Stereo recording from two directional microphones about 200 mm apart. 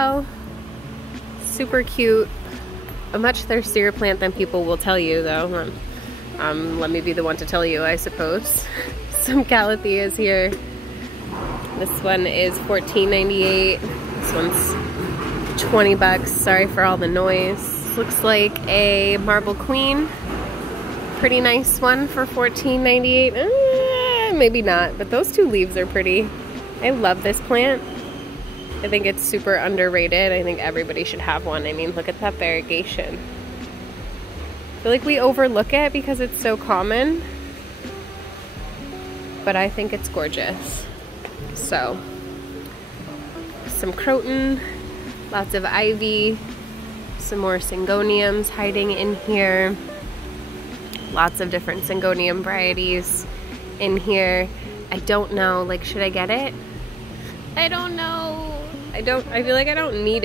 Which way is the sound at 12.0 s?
25° left (ahead or behind).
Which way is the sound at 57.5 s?
15° left (ahead or behind).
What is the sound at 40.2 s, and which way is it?
Speech, 25° left (ahead or behind).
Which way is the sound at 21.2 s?
15° left (ahead or behind).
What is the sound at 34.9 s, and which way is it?
A woman's voice, 10° left (ahead or behind).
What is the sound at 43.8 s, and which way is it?
Speech, 25° left (ahead or behind).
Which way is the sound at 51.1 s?
10° left (ahead or behind).